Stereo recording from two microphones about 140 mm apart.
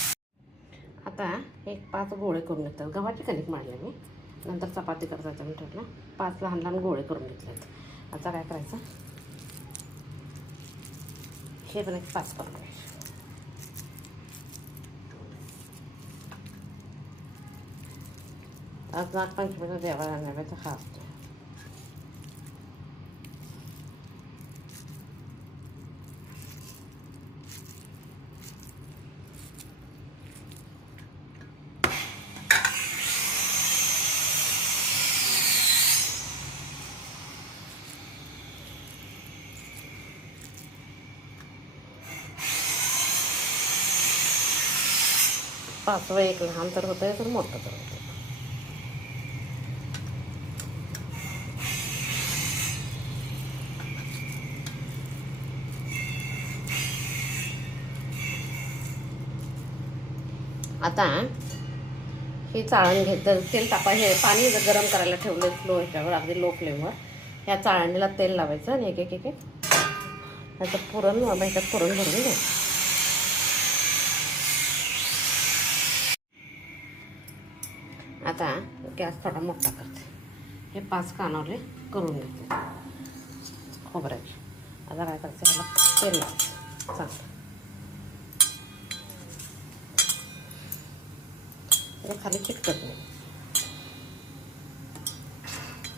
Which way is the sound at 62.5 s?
20° right (ahead or behind).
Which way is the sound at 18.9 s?
30° right (ahead or behind).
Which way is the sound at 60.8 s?
5° right (ahead or behind).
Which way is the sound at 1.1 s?
15° right (ahead or behind).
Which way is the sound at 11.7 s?
25° right (ahead or behind).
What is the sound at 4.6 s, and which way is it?
Speech, 20° right (ahead or behind).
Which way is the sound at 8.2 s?
10° right (ahead or behind).